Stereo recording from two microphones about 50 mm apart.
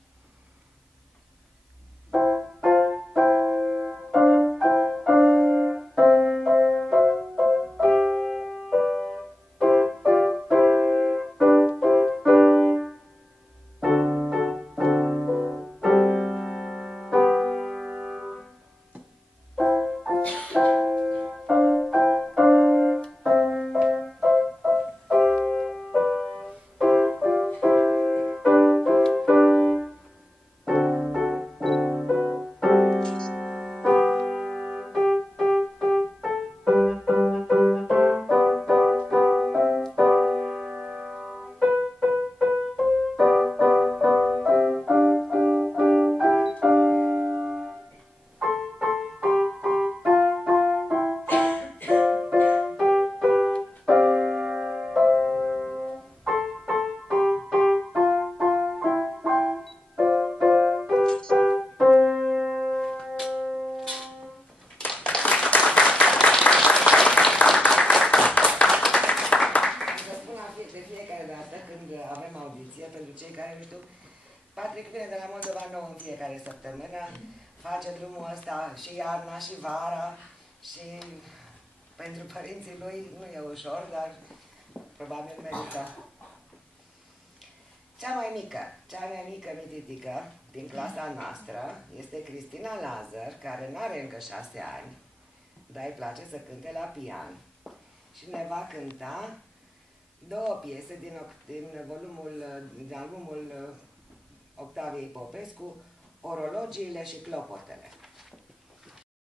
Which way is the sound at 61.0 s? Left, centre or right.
Centre.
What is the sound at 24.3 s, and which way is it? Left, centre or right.
Music, centre.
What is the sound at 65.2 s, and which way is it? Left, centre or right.
Clapping, left.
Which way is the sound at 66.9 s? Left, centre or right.
Left.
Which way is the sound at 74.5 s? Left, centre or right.
Centre.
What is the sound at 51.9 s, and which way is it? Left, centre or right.
Music, centre.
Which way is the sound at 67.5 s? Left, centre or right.
Left.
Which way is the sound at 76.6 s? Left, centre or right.
Centre.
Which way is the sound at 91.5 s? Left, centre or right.
Centre.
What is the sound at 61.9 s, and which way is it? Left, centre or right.
Keyboard, centre.